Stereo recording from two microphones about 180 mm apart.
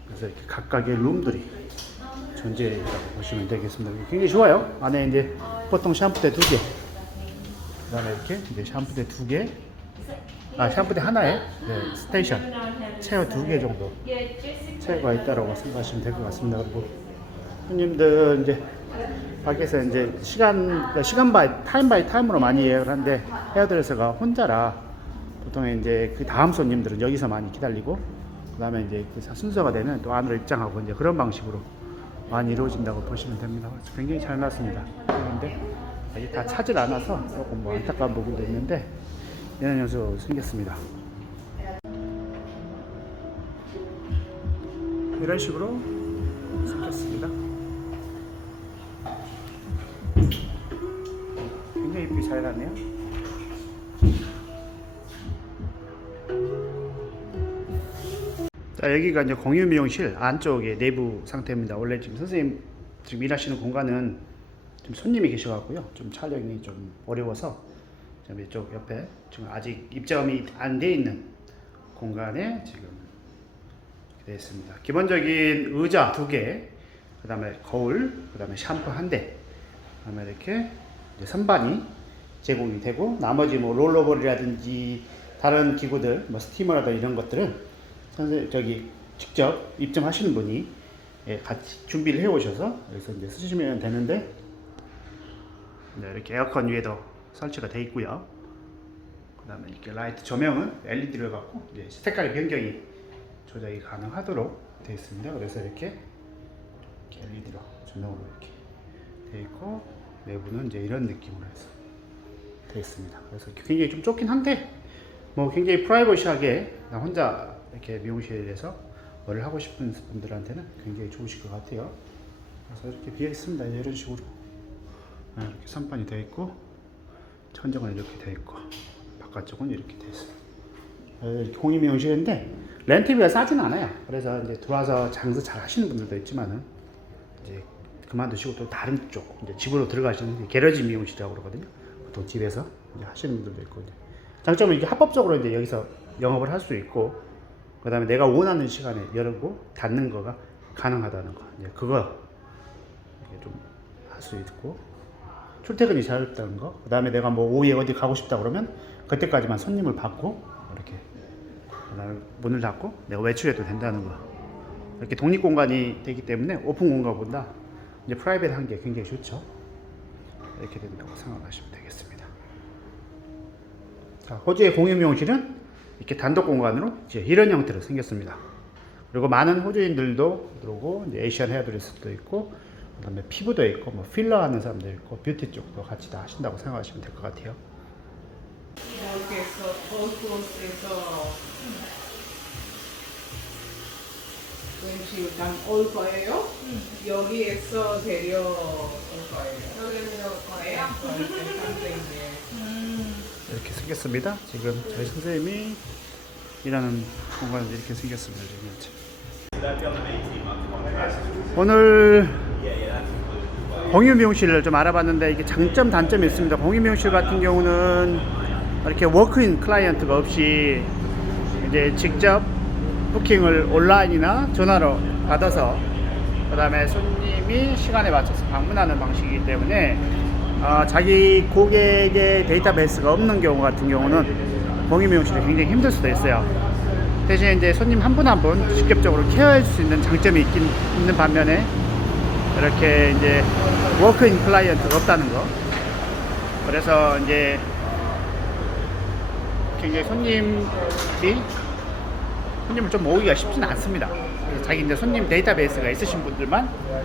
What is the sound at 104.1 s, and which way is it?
Speech, 5° right (ahead or behind).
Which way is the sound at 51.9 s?
10° right (ahead or behind).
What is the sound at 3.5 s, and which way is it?
Speech, 15° right (ahead or behind).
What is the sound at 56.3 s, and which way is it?
Music, centre (ahead or behind).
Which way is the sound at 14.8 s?
20° right (ahead or behind).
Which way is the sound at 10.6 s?
15° right (ahead or behind).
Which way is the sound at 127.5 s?
20° left (ahead or behind).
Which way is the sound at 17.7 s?
20° right (ahead or behind).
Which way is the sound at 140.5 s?
10° right (ahead or behind).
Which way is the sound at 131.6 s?
25° right (ahead or behind).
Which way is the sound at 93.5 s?
15° right (ahead or behind).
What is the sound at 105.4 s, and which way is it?
Speech, 15° right (ahead or behind).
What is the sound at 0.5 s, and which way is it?
Speech, 15° right (ahead or behind).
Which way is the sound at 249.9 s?
5° right (ahead or behind).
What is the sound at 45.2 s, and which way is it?
A man's voice, 15° right (ahead or behind).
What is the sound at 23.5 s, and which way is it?
A man's voice, 20° right (ahead or behind).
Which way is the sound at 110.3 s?
5° right (ahead or behind).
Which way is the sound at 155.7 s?
10° right (ahead or behind).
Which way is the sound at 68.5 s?
Centre (ahead or behind).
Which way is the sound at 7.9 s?
20° right (ahead or behind).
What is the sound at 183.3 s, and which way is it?
A man's voice, 10° right (ahead or behind).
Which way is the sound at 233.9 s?
15° right (ahead or behind).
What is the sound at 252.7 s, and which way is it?
Speech, 5° right (ahead or behind).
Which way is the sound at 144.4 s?
15° right (ahead or behind).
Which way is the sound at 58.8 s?
5° right (ahead or behind).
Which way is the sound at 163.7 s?
Centre (ahead or behind).